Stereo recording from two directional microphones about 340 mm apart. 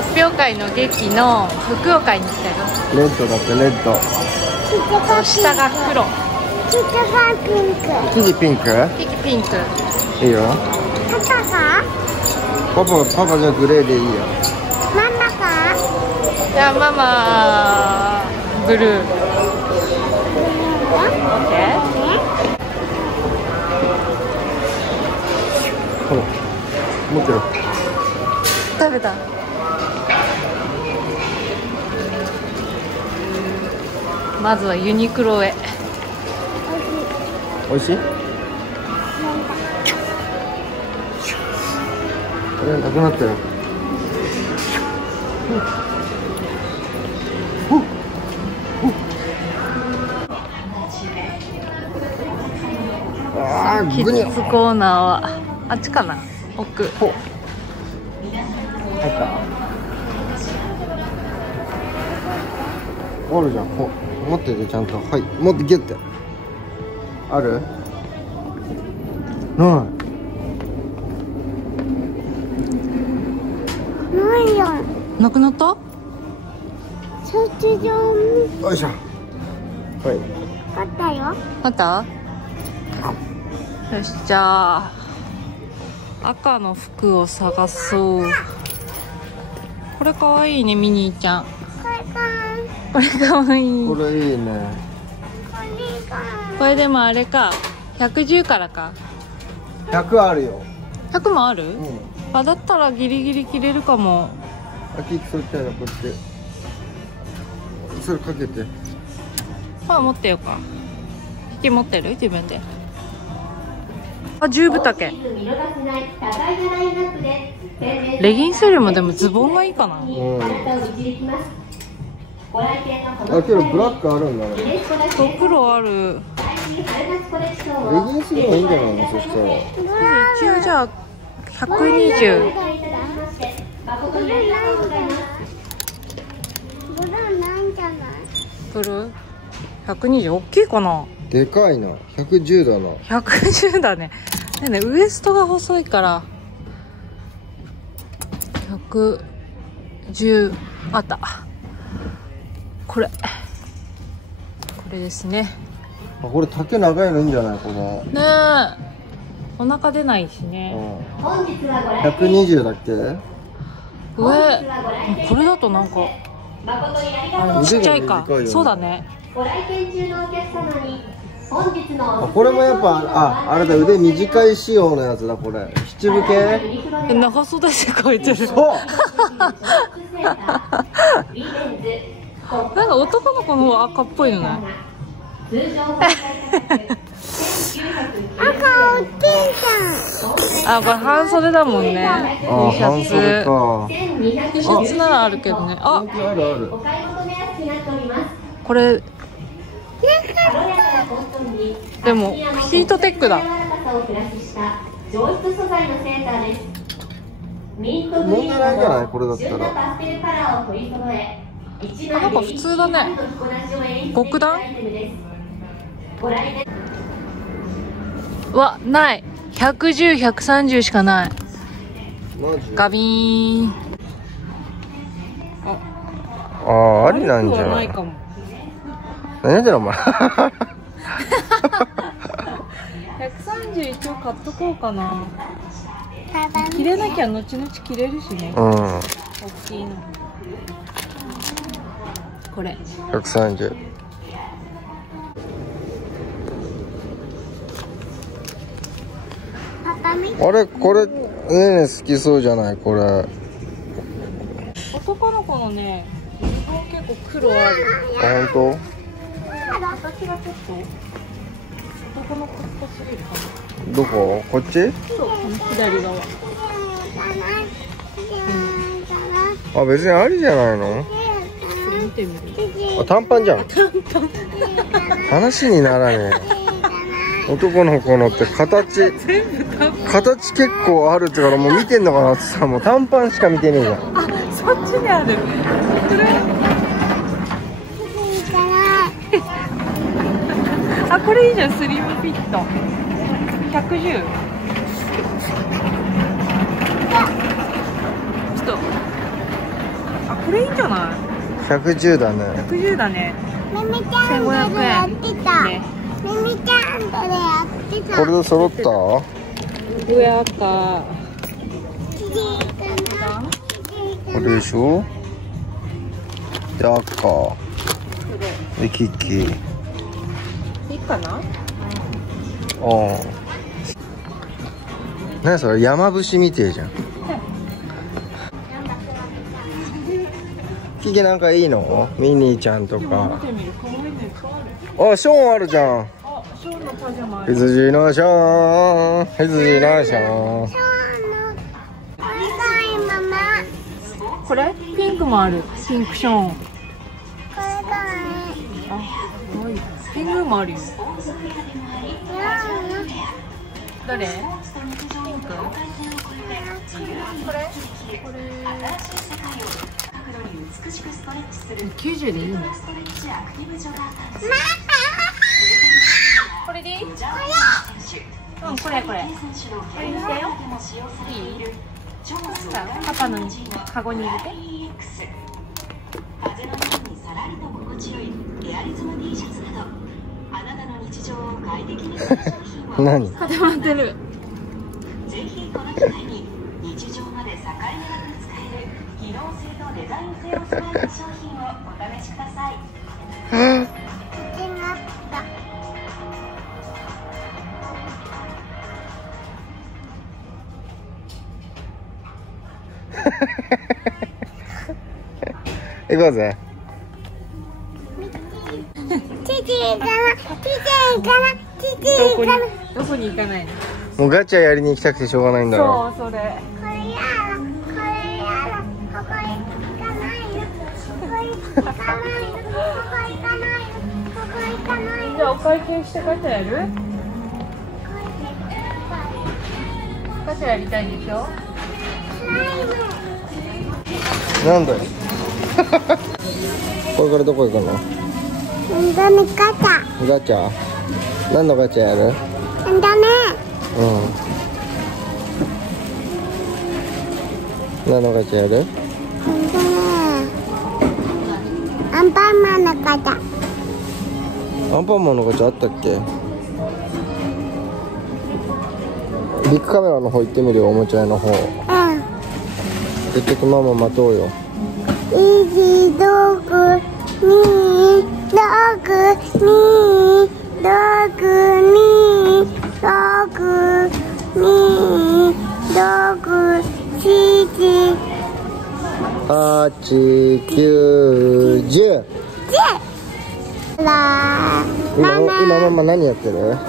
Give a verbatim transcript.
発表会の劇の福岡に来たよ。レッドだってレッド。下が黒。生地がピンク。生地ピンク？生地ピンク。いいよ。パパが？パパパパじゃグレーでいいよ。ママが？じゃあママブルー。ほら持ってる。食べた。まずはユニクロへ。おいしい？これなくなったよ。ああ、キッズコーナーはあっちかな。奥。入った。あるじゃん。ほ、持っててちゃんと。はい、持ってギュッて。ある？ない。ないやん。なくなった？そっちじゃん。よいしょ。はい。あったよ。あった？よし、じゃあ赤の服を探そう。これかわいいね、ミニーちゃん。これかこれかわいい。これいいね。これでもあれか、ひゃくじゅうからか。ひゃくあるよ。ひゃくもある？うん、あ、だったらギリギリ着れるかも。あ、キックそっちやな、こっち。それかけて。まあ持ってよか。引き持ってる？自分で。あ、十分丈。レギンスよりもでもズボンがいいかな。うん。あ、けどブラックあるんだね。そう、黒ある。レギンスの方がいいんじゃないの、そしたら。一応じゃあひゃくにじゅう。ブルーひゃくにじゅう、大きいかな。でかいな。ひゃくじゅうだな。ひゃくじゅうだね。でね、ウエストが細いからひゃくじゅうあった。これこれですね。あ、これ丈長いのいいんじゃないこれ。ねえ、お腹出ないしね。うん、ひゃくにじゅうだっけ？上これだとなんかちっちゃいか。そうだね。ご来店中のお客様に本日のこれもやっぱ、あ、あれだ、腕短い仕様のやつだこれ。七分系？長袖って書いてる。そうなんか男の子の方が赤っぽいのね。赤大きいじゃん。あ、これ半袖だもんね。T シャツ。T シャツならあるけどね。あ、あるある。これでもヒートテックだ。問題ないんじゃないこれだったら。あ、なんか普通だね。極暖？わ、ない。ひゃくじゅう、ひゃくさんじゅうしかない。ガビーン。ああ、ありなんじゃないかも。何やってんのお前。ひゃくさんじゅう一応買っとこうかな。着れなきゃ後々着れるしね。うん。大きいの。これ。ひゃくさんじゅう。 あれこれねね好きそうじゃないこれ。男の子のね自分結構黒ある。あ、本当？私がちょっと男の子っぽすぎるかな。どこ？こっち？そう、この左側。うん、あ、別にありじゃないの？見てみる。あ、短パンじゃん。短パン。話にならねえ。男の子のって形形結構あるってからもう見てんのかなってさ、もう短パンしか見てねえじゃん。あ、そっちにある。これあ、これいいじゃん、スリムフィットひゃくじゅう。ちょっとあ、これいいんじゃない？ひゃくじゅうだね。ひゃくじゅうだね。せんごひゃくえんね。ミミちゃんとでやってた。これで揃った？上赤。これでしょ？で赤。でキッキー。いいかな？ああ。何それ、山伏みてえじゃん。キキなんかいいの？ミニーちゃんとか。あ、ショーンあるじゃん。あ、ショーンのパジャマ。羊のショーン、羊のショーン。ショーンの赤いまま。これピンクもある。ピンクショーン。これだね。あ、可愛い。ピンクもあるよ。どれ？ピンク？これ？これ。きゅうじゅうでいいの？これでいい？うん、これこれ。これにしてよ。いい？さあ、パパのカゴに入れて。風のようにさらりと心地よいエアリズム T シャツなど、あなたの日常を快適にする商品を何？固まってる。ぜひこの機会に日常まで境目なく使える機能性とデザイン性を備えた商品をお試しください。行こうぜ。チチ行かな、チチ行かな、チチ行かな。どこに行かないの？もうガチャやりに行きたくてしょうがないんだろ。そう、それ。これやだ、これやだ、ここ行かないよ。ここ行かないよ。ここ行かないよ。ここ行かないよ。じゃあお会計してガチャやる？ガチャやりたいでしょ？なんだよ。これからどこ行くの？ガチャ。ガチャ。何のガチャやる？だね。うん。何のガチャやる？アンパンマンのガチャ。アンパンマンのガチャあったっけ？ビッグカメラの方行ってみるよ、おもちゃ屋の方。うん。結局ママ待とうよ。いちどくにどくにどくにどくにどくしちはちきゅうじゅう。今ママ何やってる？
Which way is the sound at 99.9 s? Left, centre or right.
Centre.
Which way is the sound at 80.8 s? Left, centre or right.
Centre.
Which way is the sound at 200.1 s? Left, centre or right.
Right.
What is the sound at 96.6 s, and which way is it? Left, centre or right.
A woman's voice, centre.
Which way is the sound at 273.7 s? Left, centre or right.
Left.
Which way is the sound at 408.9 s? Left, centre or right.
Centre.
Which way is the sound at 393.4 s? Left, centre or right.
Centre.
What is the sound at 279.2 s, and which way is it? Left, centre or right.
Speech, left.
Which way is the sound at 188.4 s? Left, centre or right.
Centre.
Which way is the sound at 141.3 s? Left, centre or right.
Left.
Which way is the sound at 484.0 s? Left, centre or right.
Centre.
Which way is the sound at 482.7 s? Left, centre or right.
Centre.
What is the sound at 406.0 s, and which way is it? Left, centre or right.
Speech, centre.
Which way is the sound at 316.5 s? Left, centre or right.
Centre.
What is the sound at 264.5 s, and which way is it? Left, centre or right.
Speech, centre.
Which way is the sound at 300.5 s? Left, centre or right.
Centre.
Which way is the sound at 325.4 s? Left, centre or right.
Centre.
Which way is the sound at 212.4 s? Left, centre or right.
Centre.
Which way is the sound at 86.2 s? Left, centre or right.
Left.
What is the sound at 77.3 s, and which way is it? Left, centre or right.
Speech, centre.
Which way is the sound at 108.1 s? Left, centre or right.
Centre.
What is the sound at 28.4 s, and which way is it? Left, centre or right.
Music, centre.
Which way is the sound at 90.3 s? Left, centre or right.
Centre.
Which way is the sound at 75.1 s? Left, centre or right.
Centre.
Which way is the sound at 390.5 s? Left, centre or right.
Centre.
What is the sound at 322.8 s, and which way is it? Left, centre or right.
Speech, centre.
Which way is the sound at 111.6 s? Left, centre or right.
Left.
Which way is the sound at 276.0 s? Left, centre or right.
Left.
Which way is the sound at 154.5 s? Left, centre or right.
Centre.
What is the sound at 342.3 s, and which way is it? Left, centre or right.
Children playing, centre.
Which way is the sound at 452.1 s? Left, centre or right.
Centre.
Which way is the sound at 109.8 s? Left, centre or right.
Left.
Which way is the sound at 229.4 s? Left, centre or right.
Centre.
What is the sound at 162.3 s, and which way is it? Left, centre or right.
A man's voice, centre.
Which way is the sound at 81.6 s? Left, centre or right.
Centre.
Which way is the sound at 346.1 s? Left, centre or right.
Centre.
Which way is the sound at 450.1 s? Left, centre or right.
Centre.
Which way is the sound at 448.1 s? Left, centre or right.
Centre.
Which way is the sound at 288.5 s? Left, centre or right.
Centre.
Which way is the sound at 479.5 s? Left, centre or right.
Centre.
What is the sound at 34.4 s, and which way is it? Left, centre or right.
A woman's voice, centre.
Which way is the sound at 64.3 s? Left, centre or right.
Centre.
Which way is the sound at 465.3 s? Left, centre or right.
Centre.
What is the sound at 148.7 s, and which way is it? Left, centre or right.
Speech, centre.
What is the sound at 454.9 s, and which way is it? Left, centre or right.
Speech, centre.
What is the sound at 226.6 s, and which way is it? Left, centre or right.
Speech, centre.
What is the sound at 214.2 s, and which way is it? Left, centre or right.
Speech, centre.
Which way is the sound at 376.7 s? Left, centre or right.
Centre.